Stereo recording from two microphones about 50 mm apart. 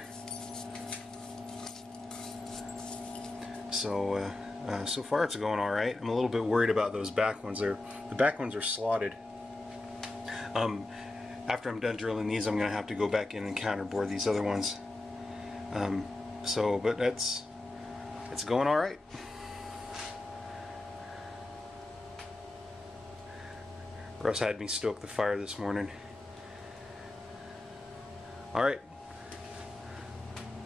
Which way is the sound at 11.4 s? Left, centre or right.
Centre.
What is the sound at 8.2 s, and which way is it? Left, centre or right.
Speech, right.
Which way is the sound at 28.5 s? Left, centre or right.
Centre.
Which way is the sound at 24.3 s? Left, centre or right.
Centre.